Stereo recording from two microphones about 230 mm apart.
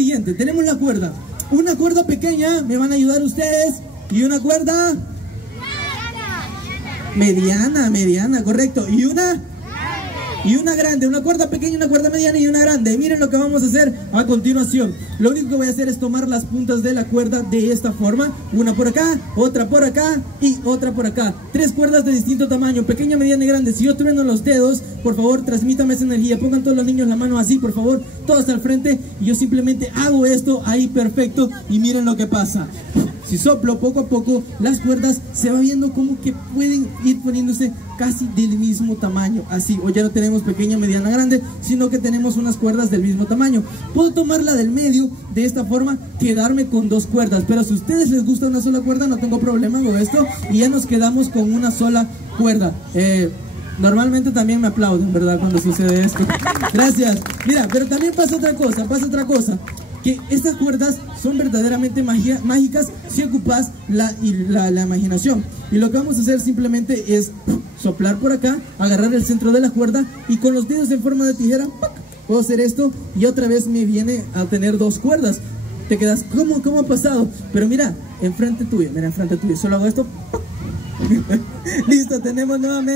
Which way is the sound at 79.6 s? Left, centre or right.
Right.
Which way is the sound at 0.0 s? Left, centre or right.
Right.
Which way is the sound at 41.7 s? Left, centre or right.
Right.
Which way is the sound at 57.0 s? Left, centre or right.
Right.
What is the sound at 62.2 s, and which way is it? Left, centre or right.
A man's voice, right.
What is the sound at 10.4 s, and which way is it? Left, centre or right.
A man's voice, right.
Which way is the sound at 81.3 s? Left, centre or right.
Right.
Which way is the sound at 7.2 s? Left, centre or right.
Right.